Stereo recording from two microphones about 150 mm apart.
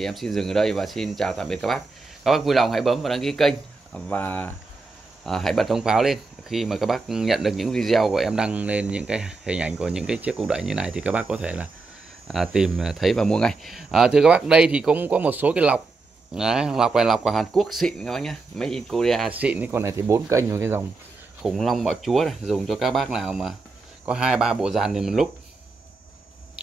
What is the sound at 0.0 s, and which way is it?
Speech, centre (ahead or behind).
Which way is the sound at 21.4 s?
Centre (ahead or behind).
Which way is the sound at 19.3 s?
10° right (ahead or behind).